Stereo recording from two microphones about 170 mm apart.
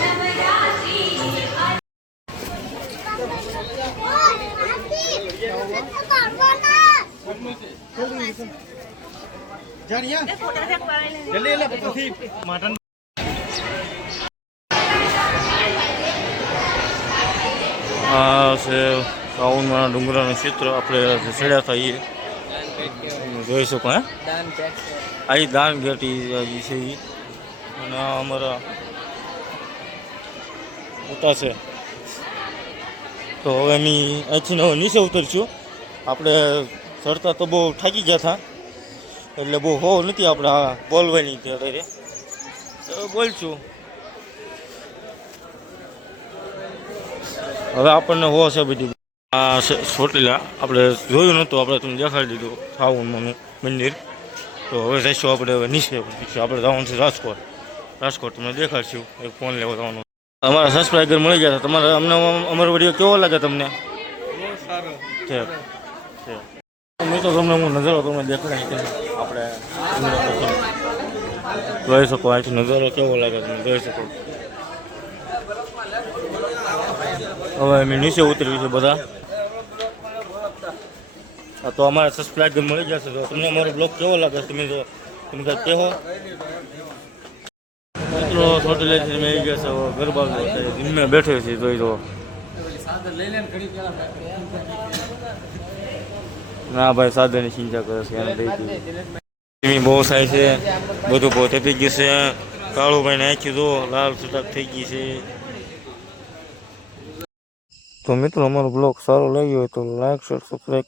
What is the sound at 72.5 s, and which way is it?
A man's voice, 75° right (ahead or behind).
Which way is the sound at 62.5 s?
15° right (ahead or behind).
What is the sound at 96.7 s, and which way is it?
Speech, 15° right (ahead or behind).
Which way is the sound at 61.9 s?
10° left (ahead or behind).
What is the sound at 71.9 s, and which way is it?
Speech, 10° right (ahead or behind).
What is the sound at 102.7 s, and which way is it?
Speech, 5° right (ahead or behind).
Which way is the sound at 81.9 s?
40° right (ahead or behind).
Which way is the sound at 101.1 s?
25° right (ahead or behind).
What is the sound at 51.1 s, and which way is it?
Mantra, 15° left (ahead or behind).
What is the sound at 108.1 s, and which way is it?
Speech, 5° left (ahead or behind).